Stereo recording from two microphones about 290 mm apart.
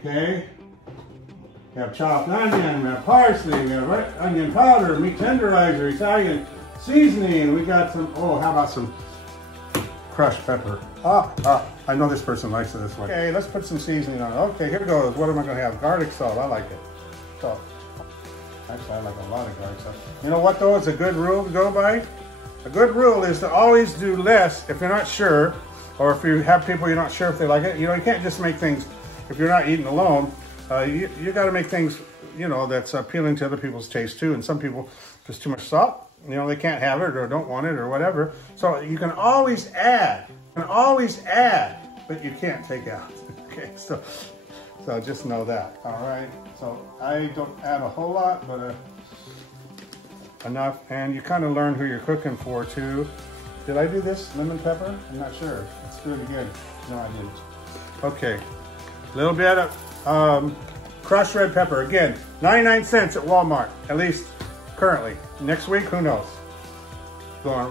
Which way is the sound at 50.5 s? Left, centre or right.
Centre.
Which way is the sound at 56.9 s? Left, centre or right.
Centre.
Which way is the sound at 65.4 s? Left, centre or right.
Centre.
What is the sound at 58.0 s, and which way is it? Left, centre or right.
Speech, centre.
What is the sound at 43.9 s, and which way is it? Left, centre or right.
Speech, centre.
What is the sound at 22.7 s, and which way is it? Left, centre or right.
Speech, centre.